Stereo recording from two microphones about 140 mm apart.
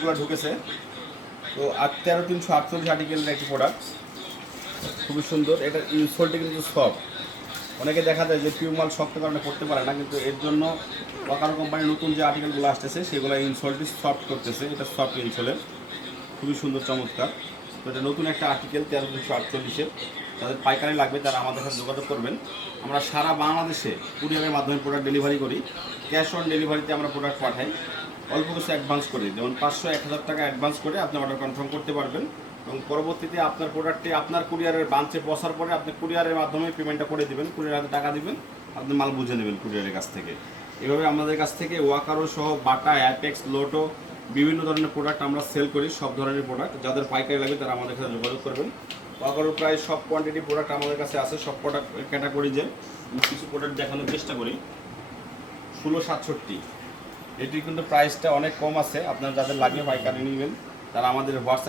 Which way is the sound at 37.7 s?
10° right (ahead or behind).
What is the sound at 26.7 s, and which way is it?
Speech, 15° right (ahead or behind).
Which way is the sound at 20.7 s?
15° right (ahead or behind).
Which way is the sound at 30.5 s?
10° right (ahead or behind).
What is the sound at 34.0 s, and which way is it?
Speech, 10° right (ahead or behind).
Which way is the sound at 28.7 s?
15° right (ahead or behind).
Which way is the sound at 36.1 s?
10° right (ahead or behind).